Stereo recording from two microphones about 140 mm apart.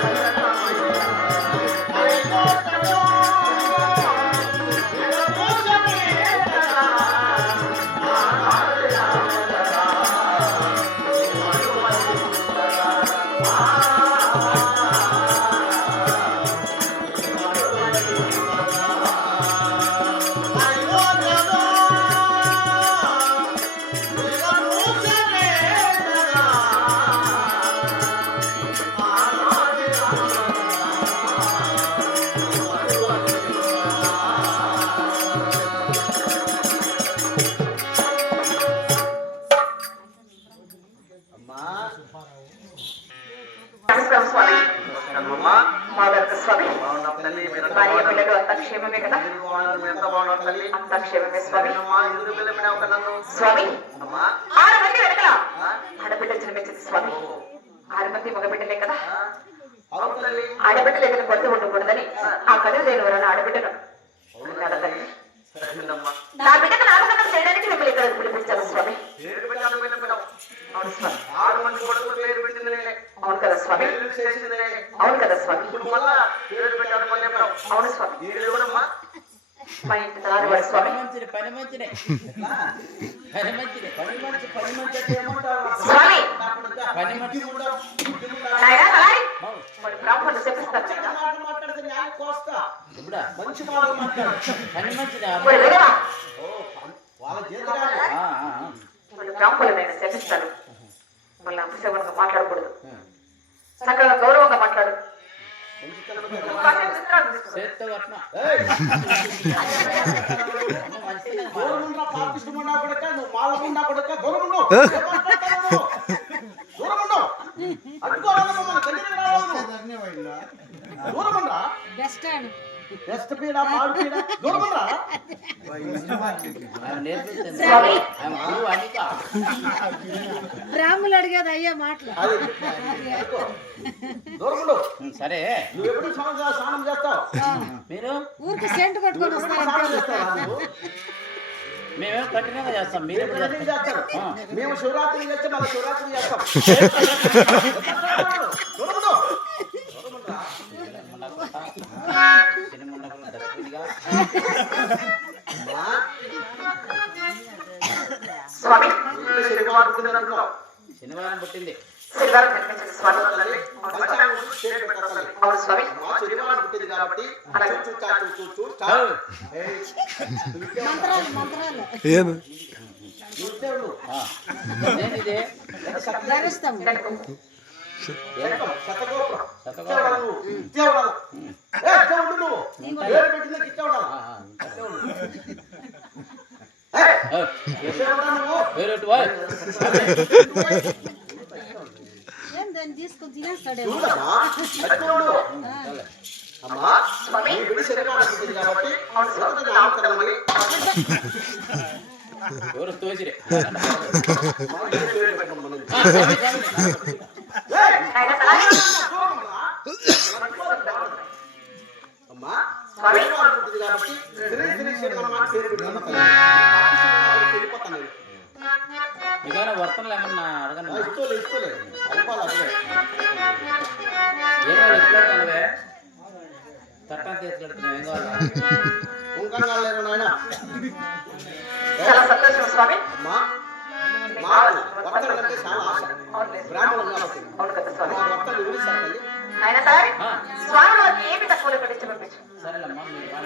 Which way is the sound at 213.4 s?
30° right (ahead or behind).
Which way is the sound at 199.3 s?
25° right (ahead or behind).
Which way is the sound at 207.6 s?
15° right (ahead or behind).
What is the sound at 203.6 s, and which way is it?
Speech, 15° right (ahead or behind).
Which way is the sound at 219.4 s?
30° right (ahead or behind).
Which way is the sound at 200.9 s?
45° left (ahead or behind).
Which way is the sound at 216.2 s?
40° right (ahead or behind).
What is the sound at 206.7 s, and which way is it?
Speech, 15° right (ahead or behind).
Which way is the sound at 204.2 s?
5° right (ahead or behind).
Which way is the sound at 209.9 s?
45° right (ahead or behind).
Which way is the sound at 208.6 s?
40° right (ahead or behind).